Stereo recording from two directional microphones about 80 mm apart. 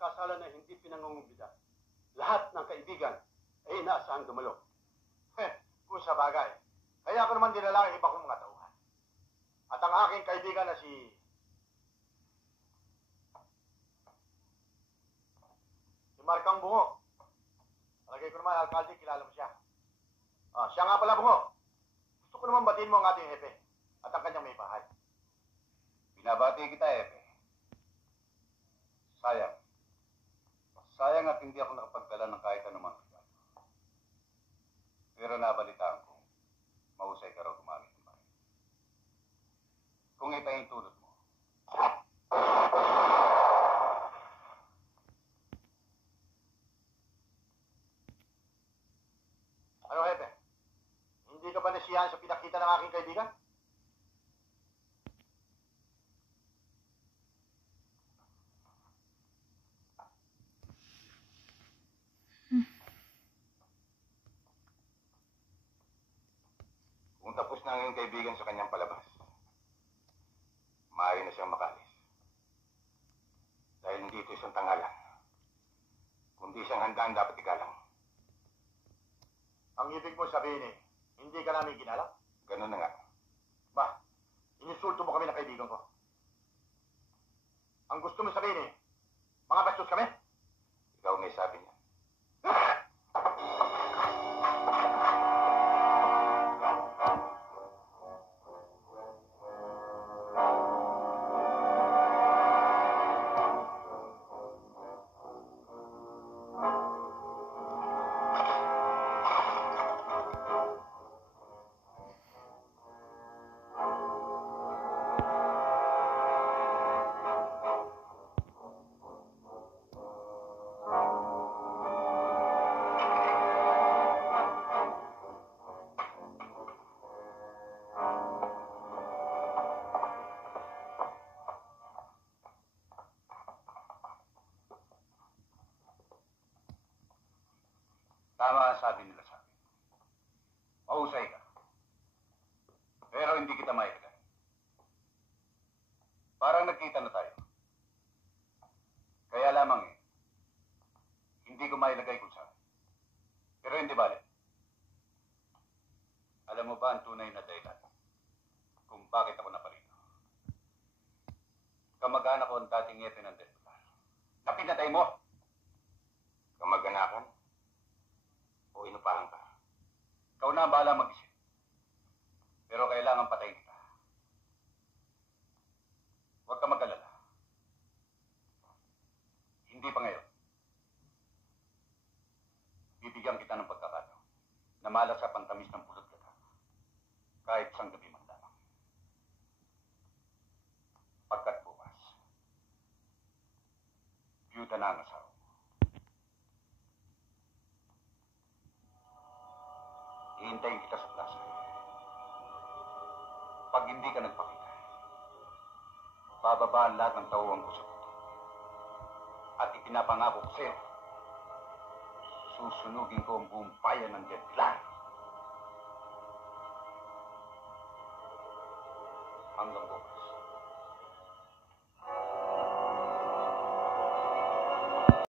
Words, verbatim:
kasalan na hindi pinangungumbida. Lahat ng kaibigan ay inaasahang dumalo. Heh, kung sa bagay. Kaya ako naman dinala ang iba kong mga tauhan. At ang aking kaibigan na si... si Markang Bungo. Alagay ko naman, alkalde, kilala mo siya. Ah, siya nga pala, Bungo. Gusto ko naman batiin mo ang ating hepe at ang kanyang may bahay. Binabati kita, hepe. Sayang. Sayang at hindi ako nakapagdala ng kahit anumang regalo. Pero nabalitaan ko, mahusay ka raw gumamit ng bahay. Kung ito yung tulot mo. Ano, hepe? Hindi ka ba nasiyahan sa pinakita ng aking kaibigan? Kung tapos na ang kaibigan sa kanyang palabas, maaari na siyang makalis. Dahil hindi ito isang tanghalan, kundi isang handaan dapat igalang. Ang ibig mo sabihin eh, hindi ka namin ginala? Ganun na nga. Ba, ininsulto mo kami ng kaibigan ko. Ang gusto mo sabihin eh, mga bastos kami? Ikaw may sabi niya. Tama ang sabi nila sa akin. Mahusay ka. Pero hindi kita maikilan. Parang nagkita na tayo. Kaya lamang eh, hindi ko mailagay kung saan. Pero hindi bale. Alam mo ba ang tunay na dahilan kung bakit ako naparito? Kamag-anak ko ang dating hepe ng Delta. Napinatay mo! Kamag-anakan? O inupahan ka. Ikaw na ang bahala mag-isip. Pero kailangan patayin kita. Huwag ka mag-alala. Hindi pa ngayon. Bibigyan kita ng pagkakataon na malas sa pantamis ng pulot kita. Kahit isang gabi man lamang. Pagkat bukas, biyuda na ang asawa. Hihintayin kita sa plaza. Pag hindi ka nagpakita, bababa ang lahat ng tauhan ko sa buto. At ipinapangako ko sa'yo, susunugin ko ang buong bayan ng Jetlan. Hanggang bukas.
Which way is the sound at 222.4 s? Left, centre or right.
Left.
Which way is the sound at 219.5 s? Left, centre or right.
Centre.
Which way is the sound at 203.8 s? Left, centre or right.
Centre.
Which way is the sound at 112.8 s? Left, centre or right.
Centre.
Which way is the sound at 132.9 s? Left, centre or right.
Centre.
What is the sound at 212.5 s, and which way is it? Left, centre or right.
A man's voice, right.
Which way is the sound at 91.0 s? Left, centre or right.
Centre.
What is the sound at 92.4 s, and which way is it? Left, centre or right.
Music, centre.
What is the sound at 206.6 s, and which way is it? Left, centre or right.
A man's voice, centre.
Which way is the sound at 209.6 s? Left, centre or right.
Centre.